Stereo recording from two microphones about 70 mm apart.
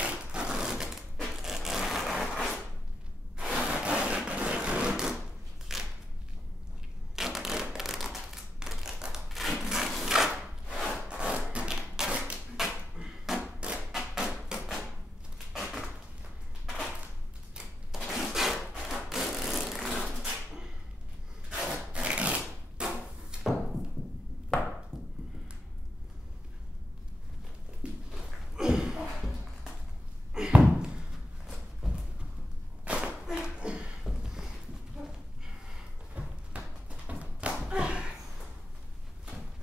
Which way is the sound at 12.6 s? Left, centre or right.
Centre.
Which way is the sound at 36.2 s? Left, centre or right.
Right.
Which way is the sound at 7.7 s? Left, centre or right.
Centre.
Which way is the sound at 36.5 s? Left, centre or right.
Centre.